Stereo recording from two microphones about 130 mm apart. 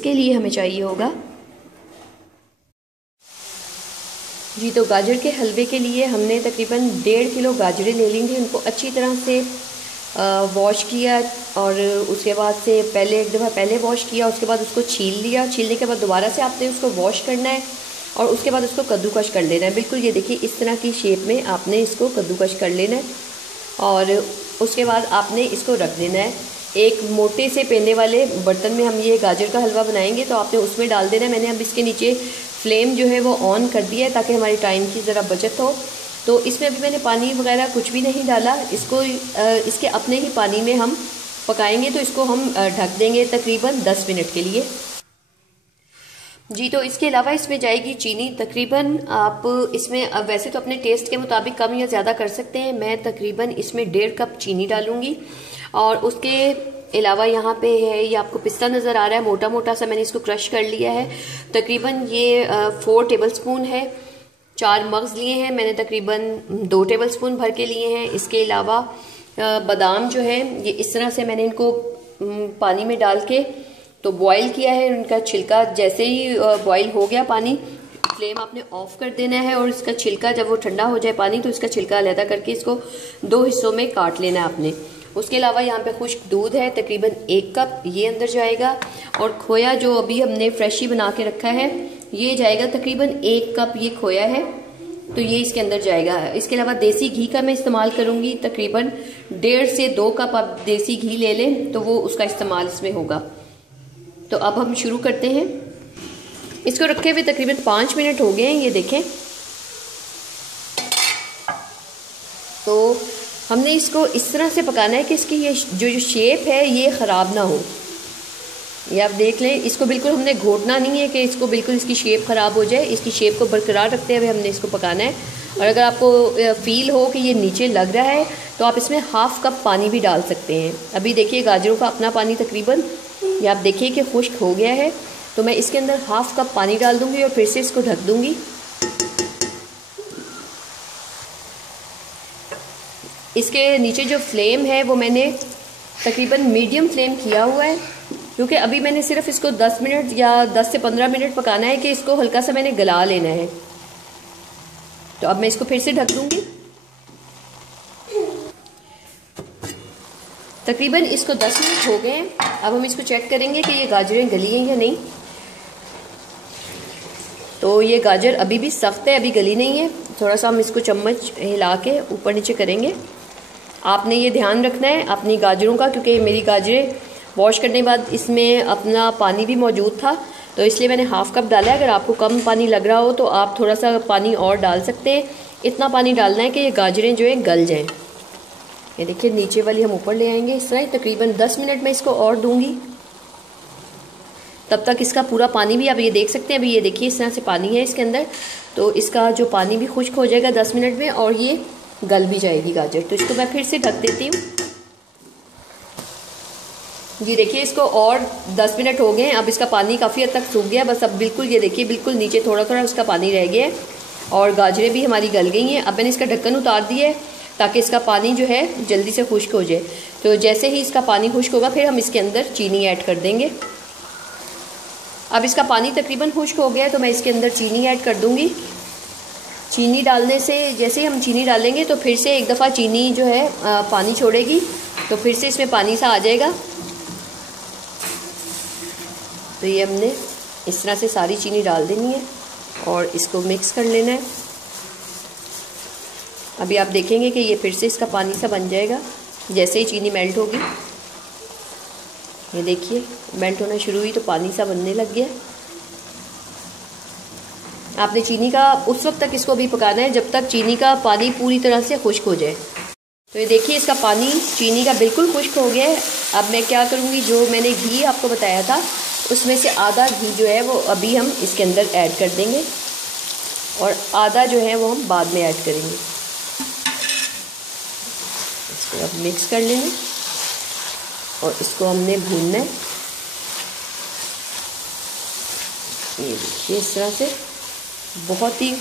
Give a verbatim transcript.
के लिए हमें चाहिए होगा जी, तो गाजर के हलवे के लिए हमने तकरीबन डेढ़ किलो गाजरें ले ली थी। उनको अच्छी तरह से वॉश किया और उसके बाद से पहले एक दफ़ा पहले वॉश किया, उसके बाद उसको छील लिया। छीलने के बाद दोबारा से आपने उसको वॉश करना है और उसके बाद उसको कद्दूकश कर लेना है। बिल्कुल ये देखिए इस तरह की शेप में आपने इसको कद्दूकश कर लेना है और उसके बाद आपने इसको रख देना है। एक मोटे से पेंदे वाले बर्तन में हम ये गाजर का हलवा बनाएंगे तो आपने उसमें डाल देना है। मैंने अब इसके नीचे फ्लेम जो है वो ऑन कर दिया है ताकि हमारी टाइम की ज़रा बचत हो। तो इसमें अभी मैंने पानी वगैरह कुछ भी नहीं डाला, इसको इसके अपने ही पानी में हम पकाएंगे। तो इसको हम ढक देंगे तकरीबन दस मिनट के लिए जी। तो इसके अलावा इसमें जाएगी चीनी। तकरीबन आप इसमें अब वैसे तो अपने टेस्ट के मुताबिक कम या ज़्यादा कर सकते हैं। मैं तकरीबन इसमें डेढ़ कप चीनी डालूंगी और उसके अलावा यहाँ पे है, ये आपको पिस्ता नज़र आ रहा है, मोटा मोटा सा मैंने इसको क्रश कर लिया है। तकरीबन ये फोर टेबलस्पून है। चार मग्ज़ लिए हैं मैंने, तकरीबन दो टेबलस्पून भर के लिए हैं। इसके अलावा बादाम जो है ये इस तरह से मैंने इनको पानी में डाल के तो बॉईल किया है। उनका छिलका जैसे ही बॉईल हो गया पानी, फ्लेम आपने ऑफ कर देना है और इसका छिलका जब वो ठंडा हो जाए पानी तो इसका छिलका अलग करके इसको दो हिस्सों में काट लेना है आपने। उसके अलावा यहाँ पे खुश्क दूध है तकरीबन एक कप, ये अंदर जाएगा। और खोया जो अभी हमने फ्रेश ही बना के रखा है ये जाएगा तकरीबन एक कप, ये खोया है तो ये इसके अंदर जाएगा। इसके अलावा देसी घी का मैं इस्तेमाल करूँगी, तकरीबन डेढ़ से दो कप आप देसी घी ले लें तो वो उसका इस्तेमाल इसमें होगा। तो अब हम शुरू करते हैं। इसको रखे हुए तकरीबन पाँच मिनट हो गए हैं, ये देखें। तो हमने इसको इस तरह से पकाना है कि इसकी ये जो जो शेप है ये ख़राब ना हो। ये आप देख लें, इसको बिल्कुल हमने घोटना नहीं है कि इसको बिल्कुल इसकी शेप ख़राब हो जाए। इसकी शेप को बरकरार रखते हुए हमने इसको पकाना है। और अगर आपको फील हो कि ये नीचे लग रहा है तो आप इसमें हाफ़ कप पानी भी डाल सकते हैं। अभी देखिए गाजरों का अपना पानी तकरीबन ये आप देखिए कि खुश्क हो गया है। तो मैं इसके अंदर हाफ़ कप पानी डाल दूँगी और फिर से इसको ढक दूँगी। इसके नीचे जो फ्लेम है वो मैंने तकरीबन मीडियम फ्लेम किया हुआ है क्योंकि अभी मैंने सिर्फ इसको दस मिनट या दस से पंद्रह मिनट पकाना है कि इसको हल्का सा मैंने गला लेना है। तो अब मैं इसको फिर से ढक दूँगी। तकरीबन इसको दस मिनट हो गए। अब हम इसको चेक करेंगे कि ये गाजरें गली हैं या नहीं। तो ये गाजर अभी भी सख्त है, अभी गली नहीं है। थोड़ा सा हम इसको चम्मच हिला के ऊपर नीचे करेंगे। आपने ये ध्यान रखना है अपनी गाजरों का, क्योंकि मेरी गाजरें वॉश करने के बाद इसमें अपना पानी भी मौजूद था तो इसलिए मैंने हाफ़ कप डाला है। अगर आपको कम पानी लग रहा हो तो आप थोड़ा सा पानी और डाल सकते हैं। इतना पानी डालना है कि ये गाजरें जो है गल जाएं। ये देखिए नीचे वाली हम ऊपर ले आएंगे इस तरह। तकरीबन दस मिनट में इसको और दूंगी, तब तक इसका पूरा पानी भी आप ये देख सकते हैं। अभी ये देखिए इस तरह से पानी है इसके अंदर, तो इसका जो पानी भी खुश्क हो जाएगा दस मिनट में और ये गल भी जाएगी गाजर। तो इसको मैं फिर से ढक देती हूँ। जी देखिए इसको और दस मिनट हो गए हैं। अब इसका पानी काफ़ी हद तक सूख गया। बस अब बिल्कुल ये देखिए बिल्कुल नीचे थोड़ा थोड़ा उसका पानी रह गया है और गाजरें भी हमारी गल गई हैं। अब मैंने इसका ढक्कन उतार दिया है ताकि इसका पानी जो है जल्दी से खुश्क हो जाए। तो जैसे ही इसका पानी खुश्क होगा फिर हम इसके अंदर चीनी ऐड कर देंगे। अब इसका पानी तकरीबन खुश्क हो गया है तो मैं इसके अंदर चीनी ऐड कर दूंगी। चीनी डालने से जैसे ही हम चीनी डालेंगे तो फिर से एक दफ़ा चीनी जो है आ, पानी छोड़ेगी तो फिर से इसमें पानी सा आ जाएगा। तो ये हमने इस तरह से सारी चीनी डाल देनी है और इसको मिक्स कर लेना है। अभी आप देखेंगे कि ये फिर से इसका पानी सा बन जाएगा जैसे ही चीनी मेल्ट होगी। ये देखिए मेल्ट होना शुरू हुई तो पानी सा बनने लग गया। आपने चीनी का उस वक्त तक इसको भी पकाना है जब तक चीनी का पानी पूरी तरह से खुश्क हो जाए। तो ये देखिए इसका पानी चीनी का बिल्कुल खुश्क हो गया है। अब मैं क्या करूँगी, जो मैंने घी आपको बताया था उसमें से आधा घी जो है वो अभी हम इसके अंदर ऐड कर देंगे और आधा जो है वो हम बाद में ऐड करेंगे। इसको अब मिक्स कर लेना और इसको हमने भूनना है। ये देखिए इस तरह से बहुत ही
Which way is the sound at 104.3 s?
Centre (ahead or behind).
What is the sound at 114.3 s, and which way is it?
Speech, 5° right (ahead or behind).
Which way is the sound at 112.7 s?
25° right (ahead or behind).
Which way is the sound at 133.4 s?
5° right (ahead or behind).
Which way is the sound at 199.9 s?
10° right (ahead or behind).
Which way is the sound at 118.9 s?
5° right (ahead or behind).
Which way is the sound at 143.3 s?
5° right (ahead or behind).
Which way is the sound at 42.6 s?
10° right (ahead or behind).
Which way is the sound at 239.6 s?
5° right (ahead or behind).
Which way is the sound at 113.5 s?
35° right (ahead or behind).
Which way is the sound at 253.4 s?
5° right (ahead or behind).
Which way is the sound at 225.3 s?
5° right (ahead or behind).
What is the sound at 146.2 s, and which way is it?
Speech, 25° right (ahead or behind).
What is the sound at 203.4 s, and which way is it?
Speech, 10° right (ahead or behind).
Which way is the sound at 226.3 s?
25° right (ahead or behind).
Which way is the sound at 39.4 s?
10° right (ahead or behind).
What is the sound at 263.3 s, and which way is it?
Sizzle, 10° right (ahead or behind).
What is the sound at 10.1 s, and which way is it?
Speech, 5° right (ahead or behind).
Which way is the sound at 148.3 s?
15° right (ahead or behind).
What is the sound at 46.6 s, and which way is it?
A woman's voice, 5° right (ahead or behind).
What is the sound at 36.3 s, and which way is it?
Speech, 5° right (ahead or behind).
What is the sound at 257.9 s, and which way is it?
Speech, 15° right (ahead or behind).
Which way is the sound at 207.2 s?
20° right (ahead or behind).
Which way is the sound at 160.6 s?
15° right (ahead or behind).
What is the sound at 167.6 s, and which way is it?
A woman's voice, 15° right (ahead or behind).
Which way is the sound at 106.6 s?
5° right (ahead or behind).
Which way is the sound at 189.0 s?
20° right (ahead or behind).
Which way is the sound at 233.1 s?
20° right (ahead or behind).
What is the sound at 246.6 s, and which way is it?
Speech, 10° right (ahead or behind).